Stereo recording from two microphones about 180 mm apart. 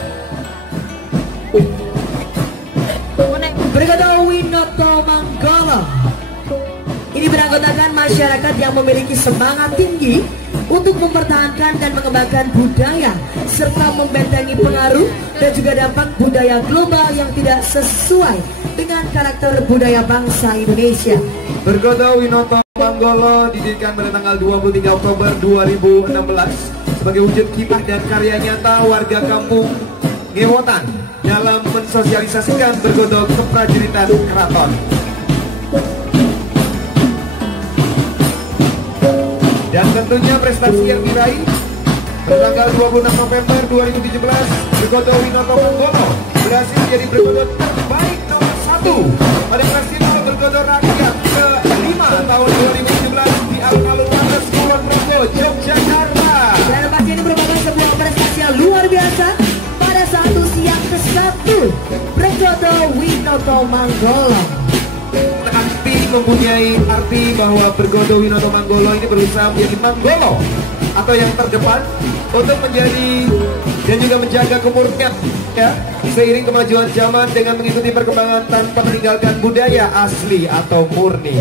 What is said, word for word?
Brigada Winoto Manggala. Ini beranggotakan masyarakat yang memiliki semangat tinggi untuk mempertahankan dan mengembangkan budaya serta membentengi pengaruh dan juga dampak budaya global yang tidak sesuai dengan karakter budaya bangsa Indonesia. Brigada Winoto Manggala didirikan pada tanggal dua puluh tiga Oktober dua ribu enam belas sebagai wujud kiprah dan karya nyata warga kampung Ngewotan dalam mensosialisasikan bergodok keprajuritan keraton. Dan tentunya prestasi yang diraih pada tanggal dua puluh enam November dua ribu tujuh belas, Brigada Winoto Manggala berhasil menjadi bergodok terbaik nomor satu pada festival bergodok rakyat ke lima tahun dua ribu tujuh belas di alun-alun Wates, Kulon Progo, Yogyakarta. Dan pasti ini merupakan sebuah prestasi yang luar biasa pada saat usia ke satu Brigada Winoto Manggala. Arti mempunyai arti bahwa Brigada Winoto Manggala ini berusaha menjadi Manggolo atau yang terdepan untuk menjadi dan juga menjaga kemurnian, ya, seiring kemajuan zaman dengan mengikuti perkembangan tanpa meninggalkan budaya asli atau murni.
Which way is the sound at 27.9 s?
60° left (ahead or behind).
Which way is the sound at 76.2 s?
55° left (ahead or behind).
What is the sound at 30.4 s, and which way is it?
Music, 55° left (ahead or behind).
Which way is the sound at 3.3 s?
65° left (ahead or behind).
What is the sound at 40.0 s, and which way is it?
Music, 55° left (ahead or behind).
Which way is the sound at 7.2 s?
60° left (ahead or behind).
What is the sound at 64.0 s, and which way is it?
Speech, 55° left (ahead or behind).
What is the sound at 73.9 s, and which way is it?
A man's voice, 55° left (ahead or behind).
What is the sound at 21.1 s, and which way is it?
Music, 55° left (ahead or behind).